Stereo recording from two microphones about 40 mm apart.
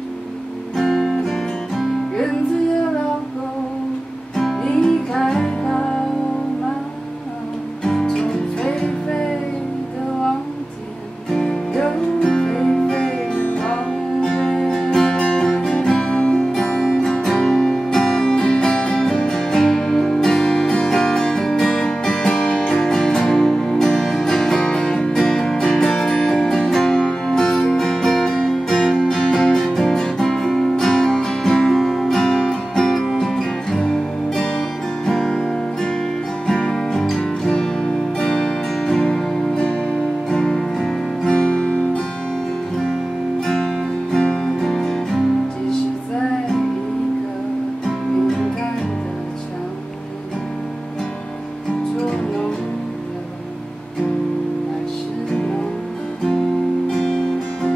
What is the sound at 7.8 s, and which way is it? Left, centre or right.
Music, centre.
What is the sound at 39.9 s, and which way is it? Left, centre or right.
Music, centre.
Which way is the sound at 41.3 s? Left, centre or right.
Left.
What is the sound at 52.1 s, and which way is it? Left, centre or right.
Music, centre.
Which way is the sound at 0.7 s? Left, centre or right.
Centre.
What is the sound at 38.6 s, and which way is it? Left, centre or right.
Music, centre.